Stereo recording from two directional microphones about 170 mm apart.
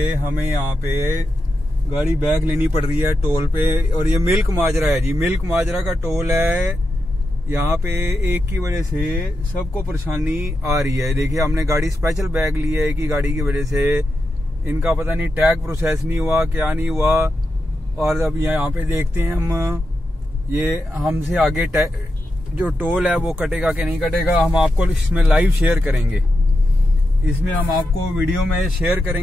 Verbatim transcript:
हमें यहाँ पे गाड़ी बैक लेनी पड़ रही है टोल पे, और ये मिल्क माजरा है जी। मिल्क माजरा का टोल है यहाँ पे। एक की वजह से सबको परेशानी आ रही है। देखिए हमने गाड़ी स्पेशल बैग ली है, एक ही गाड़ी की वजह से इनका पता नहीं टैग प्रोसेस नहीं हुआ, क्या नहीं हुआ। और अब यहाँ पे देखते हैं हम, ये हमसे आगे जो टोल है वो कटेगा कि नहीं कटेगा, हम आपको इसमें लाइव शेयर करेंगे। इसमें हम आपको वीडियो में शेयर करेंगे।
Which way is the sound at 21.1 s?
10° right (ahead or behind).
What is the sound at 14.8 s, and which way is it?
Speech, 10° right (ahead or behind).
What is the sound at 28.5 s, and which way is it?
Speech, centre (ahead or behind).